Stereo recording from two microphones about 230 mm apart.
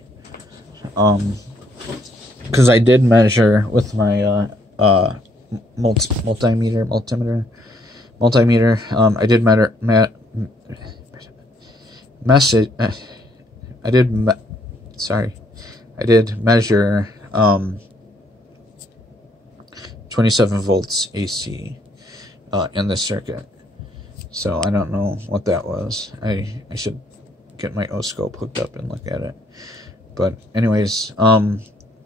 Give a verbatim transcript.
Um, because I did measure with my uh, uh, multi multimeter, multimeter, multimeter. Um, I did measure, me message. Uh, I did, me sorry, I did measure um, twenty-seven volts A C uh, in this circuit. So I don't know what that was. I I should get my O-scope hooked up and look at it. But anyways, um.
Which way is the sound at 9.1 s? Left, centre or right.
Centre.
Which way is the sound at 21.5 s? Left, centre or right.
Centre.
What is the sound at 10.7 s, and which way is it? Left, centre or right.
Whispering, centre.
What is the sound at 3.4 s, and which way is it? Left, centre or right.
Speech, right.